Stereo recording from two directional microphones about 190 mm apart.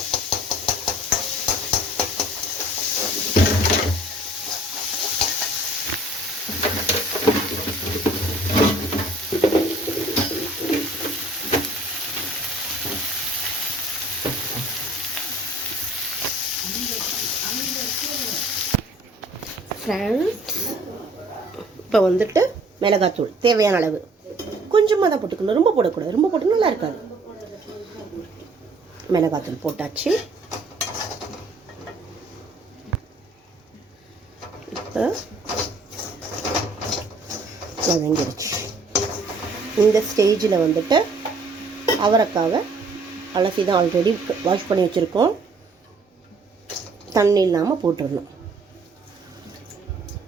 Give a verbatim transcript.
Friends, இப்போ வந்துட்டு மிளகாத்தூள் தேவையான அளவு கொஞ்சமாக தான் போட்டுக்கணும், ரொம்ப போடக்கூடாது. ரொம்ப போட்டு நல்லா இருக்காது. மிளகாத்தூள் போட்டாச்சு. இப்போ வதங்கிடுச்சு. இந்த ஸ்டேஜில் வந்துட்டு அவரைக்காவை அலசி தான் ஆல்ரெடி வாஷ் பண்ணி வச்சுருக்கோம், தண்ணி இல்லாமல் போட்டுடணும்.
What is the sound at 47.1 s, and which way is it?
A woman's voice, 15° right (ahead or behind).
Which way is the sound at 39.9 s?
20° right (ahead or behind).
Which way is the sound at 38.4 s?
20° right (ahead or behind).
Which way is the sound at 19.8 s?
Centre (ahead or behind).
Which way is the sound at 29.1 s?
20° right (ahead or behind).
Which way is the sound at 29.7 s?
5° right (ahead or behind).